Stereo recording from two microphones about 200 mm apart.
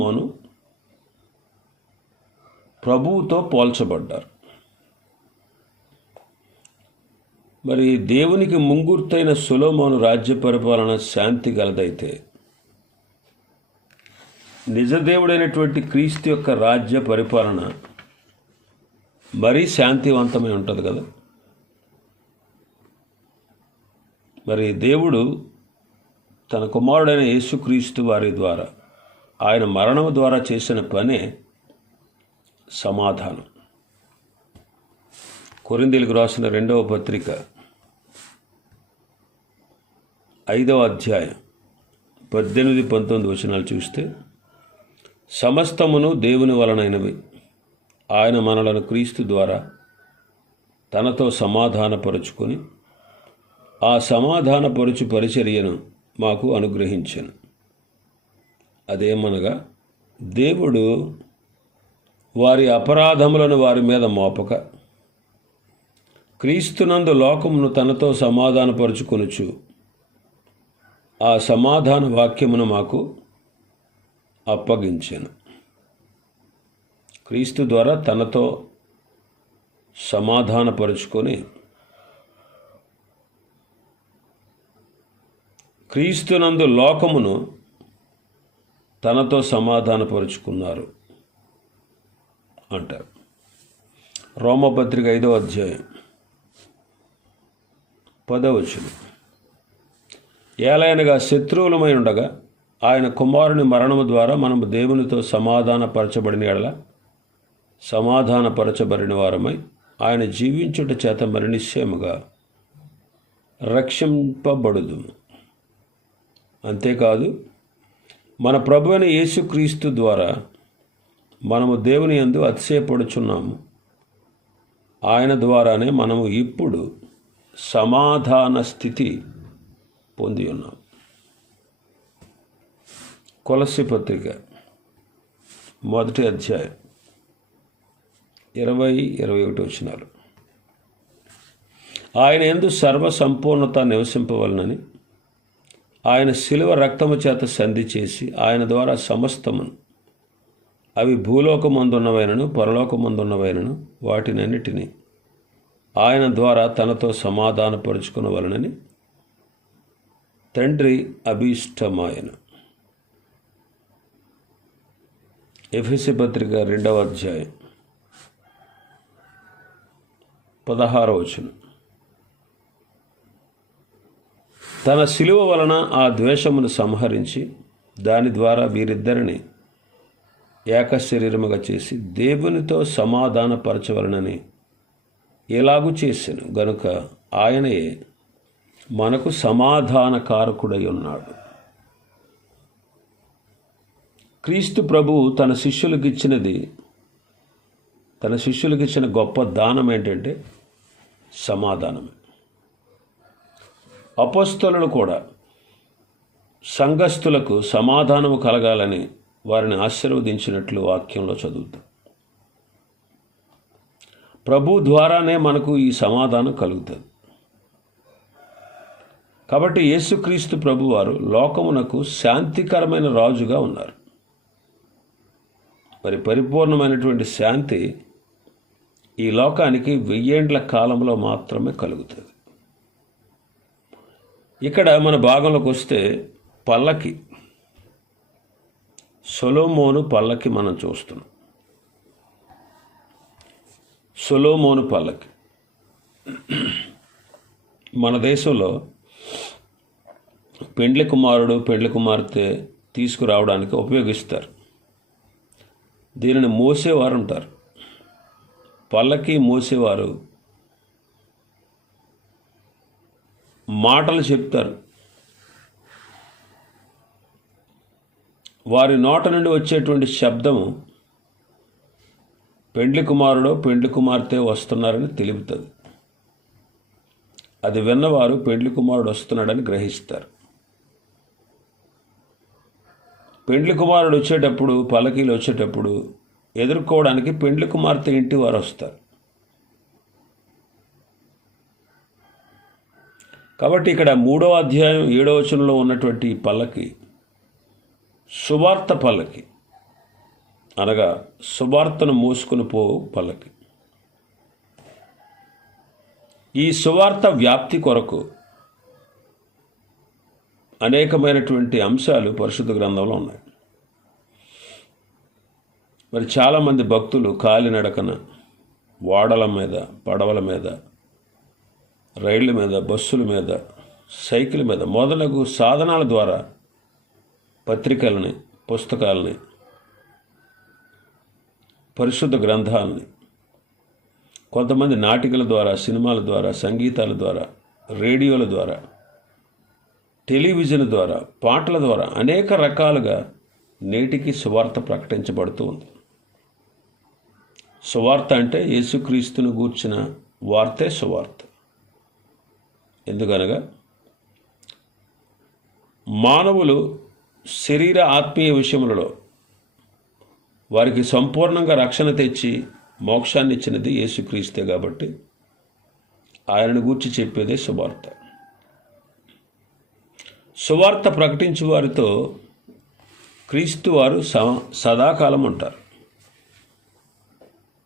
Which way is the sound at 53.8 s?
35° right (ahead or behind).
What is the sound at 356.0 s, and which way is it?
Speech, 35° right (ahead or behind).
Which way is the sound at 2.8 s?
35° right (ahead or behind).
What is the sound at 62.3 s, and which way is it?
A man's voice, 35° right (ahead or behind).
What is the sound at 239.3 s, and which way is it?
Speech, 35° right (ahead or behind).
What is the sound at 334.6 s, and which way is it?
Speech, 35° right (ahead or behind).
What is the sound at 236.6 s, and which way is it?
Speech, 35° right (ahead or behind).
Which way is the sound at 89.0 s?
35° right (ahead or behind).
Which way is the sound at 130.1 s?
25° right (ahead or behind).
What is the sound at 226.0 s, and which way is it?
A man's voice, 35° right (ahead or behind).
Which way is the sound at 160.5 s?
40° right (ahead or behind).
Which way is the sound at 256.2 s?
30° right (ahead or behind).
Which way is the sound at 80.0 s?
35° right (ahead or behind).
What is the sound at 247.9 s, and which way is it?
Speech, 35° right (ahead or behind).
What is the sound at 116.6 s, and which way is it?
Speech, 35° right (ahead or behind).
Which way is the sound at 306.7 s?
30° right (ahead or behind).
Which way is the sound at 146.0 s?
40° right (ahead or behind).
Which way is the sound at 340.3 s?
40° right (ahead or behind).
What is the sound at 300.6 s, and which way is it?
Speech, 40° right (ahead or behind).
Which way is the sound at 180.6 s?
35° right (ahead or behind).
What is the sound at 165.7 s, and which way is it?
Speech, 30° right (ahead or behind).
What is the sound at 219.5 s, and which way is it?
A man's voice, 35° right (ahead or behind).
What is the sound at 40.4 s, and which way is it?
A man's voice, 35° right (ahead or behind).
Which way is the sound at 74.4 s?
35° right (ahead or behind).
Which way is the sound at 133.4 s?
30° right (ahead or behind).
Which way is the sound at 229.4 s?
30° right (ahead or behind).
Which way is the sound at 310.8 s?
40° right (ahead or behind).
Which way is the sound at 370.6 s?
40° right (ahead or behind).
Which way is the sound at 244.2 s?
30° right (ahead or behind).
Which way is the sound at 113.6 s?
35° right (ahead or behind).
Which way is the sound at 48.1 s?
40° right (ahead or behind).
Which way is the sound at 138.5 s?
35° right (ahead or behind).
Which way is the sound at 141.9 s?
40° right (ahead or behind).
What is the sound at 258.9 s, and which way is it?
Speech, 35° right (ahead or behind).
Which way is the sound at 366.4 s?
40° right (ahead or behind).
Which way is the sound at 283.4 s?
35° right (ahead or behind).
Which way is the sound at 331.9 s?
35° right (ahead or behind).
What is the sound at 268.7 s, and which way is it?
A man's voice, 35° right (ahead or behind).